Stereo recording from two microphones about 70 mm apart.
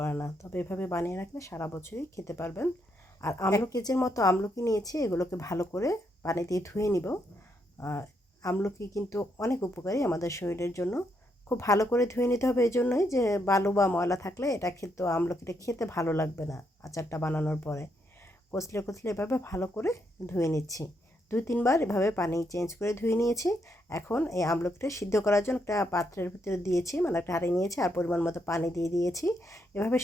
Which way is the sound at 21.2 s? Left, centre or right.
Left.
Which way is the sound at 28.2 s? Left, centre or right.
Left.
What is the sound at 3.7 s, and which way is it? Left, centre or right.
Speech, left.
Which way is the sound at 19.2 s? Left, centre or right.
Left.